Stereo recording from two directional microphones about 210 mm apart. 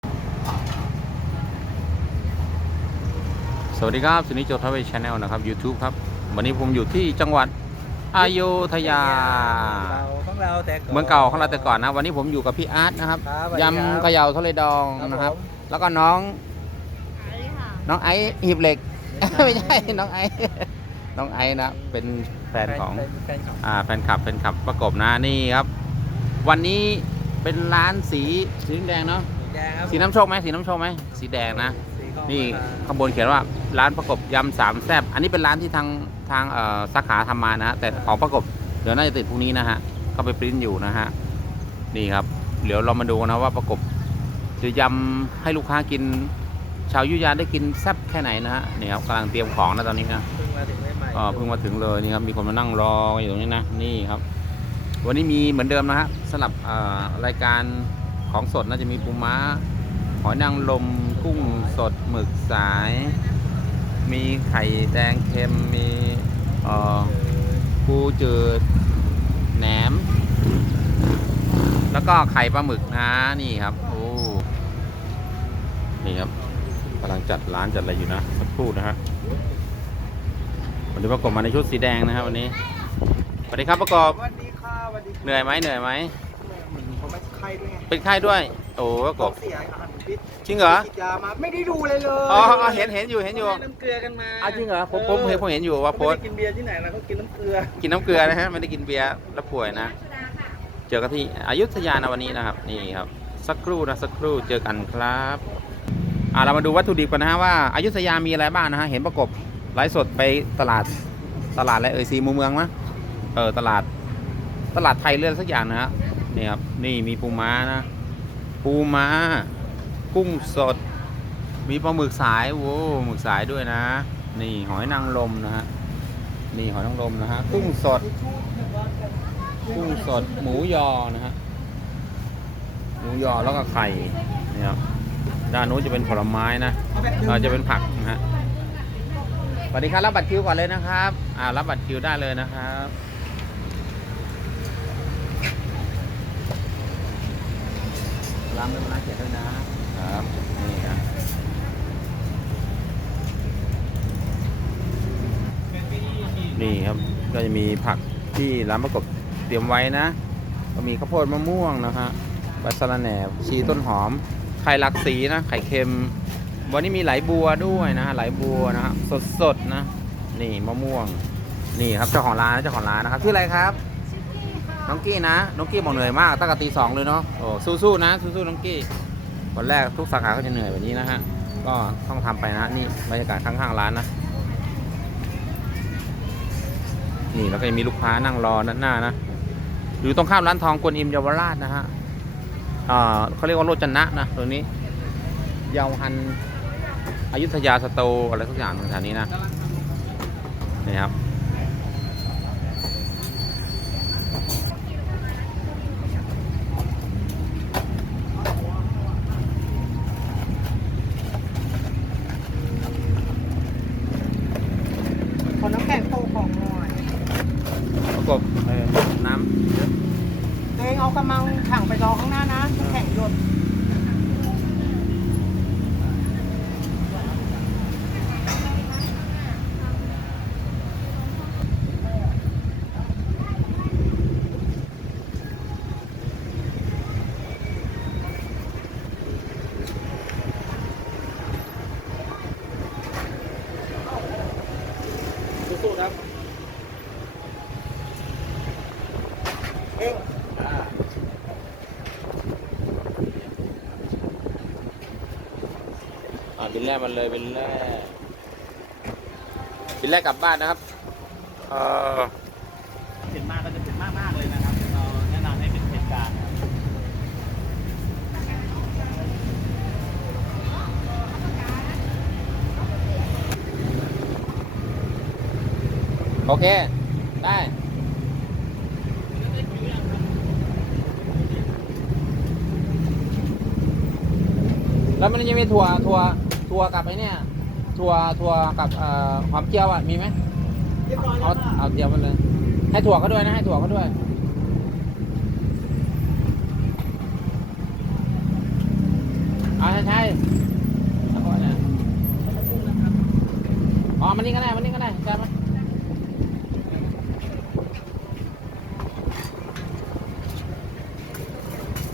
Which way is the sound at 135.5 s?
10° right (ahead or behind).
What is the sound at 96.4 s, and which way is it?
Speech, 45° right (ahead or behind).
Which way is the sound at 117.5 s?
10° right (ahead or behind).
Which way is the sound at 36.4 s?
5° left (ahead or behind).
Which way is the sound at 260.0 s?
20° right (ahead or behind).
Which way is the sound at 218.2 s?
10° right (ahead or behind).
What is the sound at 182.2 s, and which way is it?
Speech, 15° right (ahead or behind).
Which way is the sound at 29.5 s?
50° left (ahead or behind).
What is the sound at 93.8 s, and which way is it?
Speech, 50° right (ahead or behind).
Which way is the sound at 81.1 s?
10° left (ahead or behind).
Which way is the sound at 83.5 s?
Centre (ahead or behind).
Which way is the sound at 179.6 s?
15° right (ahead or behind).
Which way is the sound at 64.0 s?
5° left (ahead or behind).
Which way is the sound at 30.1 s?
10° left (ahead or behind).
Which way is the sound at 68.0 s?
25° left (ahead or behind).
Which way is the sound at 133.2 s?
15° right (ahead or behind).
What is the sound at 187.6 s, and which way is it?
Speech, centre (ahead or behind).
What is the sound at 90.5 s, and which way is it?
A man's voice, centre (ahead or behind).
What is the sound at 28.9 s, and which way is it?
Speech, 25° left (ahead or behind).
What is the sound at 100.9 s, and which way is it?
A man's voice, 5° left (ahead or behind).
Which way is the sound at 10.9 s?
5° left (ahead or behind).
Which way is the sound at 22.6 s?
5° left (ahead or behind).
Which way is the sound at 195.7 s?
15° left (ahead or behind).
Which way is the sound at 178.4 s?
30° right (ahead or behind).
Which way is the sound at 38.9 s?
20° left (ahead or behind).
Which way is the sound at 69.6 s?
25° left (ahead or behind).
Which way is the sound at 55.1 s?
5° left (ahead or behind).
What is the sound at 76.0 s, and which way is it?
Speech, 5° left (ahead or behind).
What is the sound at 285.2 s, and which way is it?
Speech, 20° right (ahead or behind).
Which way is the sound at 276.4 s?
20° right (ahead or behind).